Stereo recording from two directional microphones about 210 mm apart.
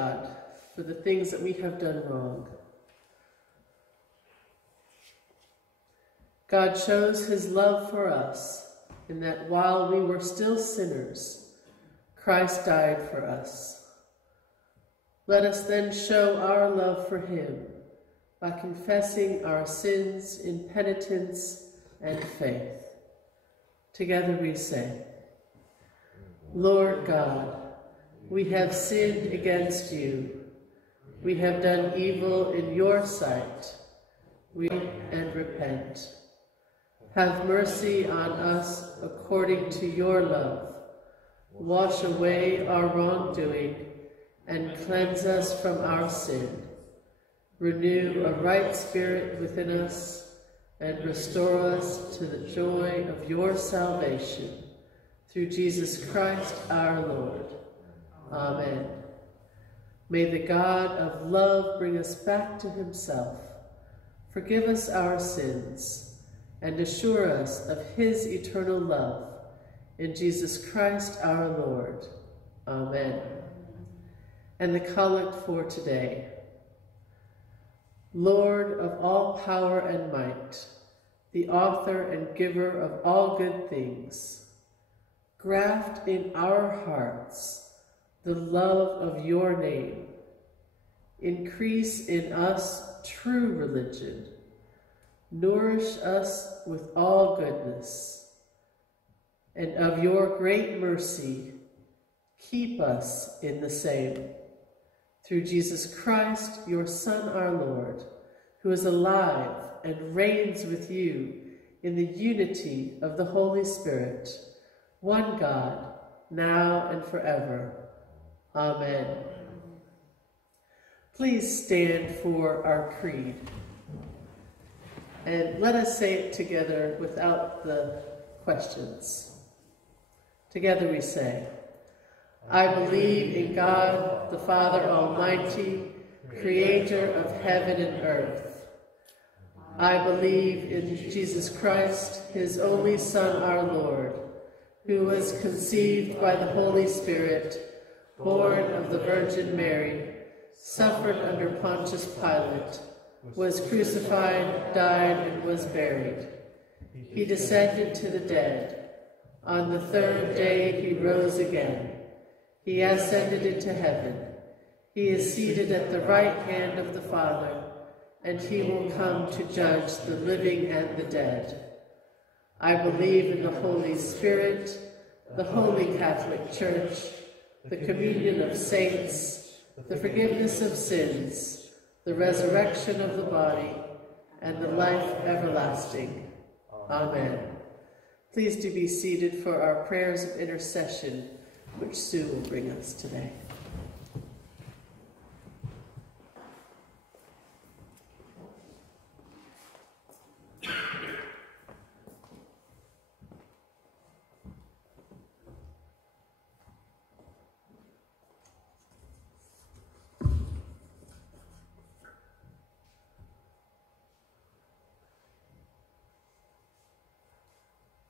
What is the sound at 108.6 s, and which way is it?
A woman's voice, 45° right (ahead or behind).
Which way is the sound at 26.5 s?
50° right (ahead or behind).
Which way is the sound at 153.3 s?
50° right (ahead or behind).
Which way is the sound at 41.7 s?
50° right (ahead or behind).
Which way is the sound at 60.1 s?
50° right (ahead or behind).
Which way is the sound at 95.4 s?
45° right (ahead or behind).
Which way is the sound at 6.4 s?
45° right (ahead or behind).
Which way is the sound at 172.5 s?
45° right (ahead or behind).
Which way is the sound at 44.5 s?
45° right (ahead or behind).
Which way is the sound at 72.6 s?
45° right (ahead or behind).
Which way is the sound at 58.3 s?
45° right (ahead or behind).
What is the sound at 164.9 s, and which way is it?
Speech, 45° right (ahead or behind).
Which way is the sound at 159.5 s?
45° right (ahead or behind).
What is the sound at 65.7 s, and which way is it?
A man's voice, 45° right (ahead or behind).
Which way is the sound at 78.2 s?
50° right (ahead or behind).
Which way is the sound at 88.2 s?
45° right (ahead or behind).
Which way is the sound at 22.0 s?
45° right (ahead or behind).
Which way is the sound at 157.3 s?
45° right (ahead or behind).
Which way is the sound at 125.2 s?
45° right (ahead or behind).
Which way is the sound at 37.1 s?
50° right (ahead or behind).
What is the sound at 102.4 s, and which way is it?
A woman's voice, 50° right (ahead or behind).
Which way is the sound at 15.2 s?
45° right (ahead or behind).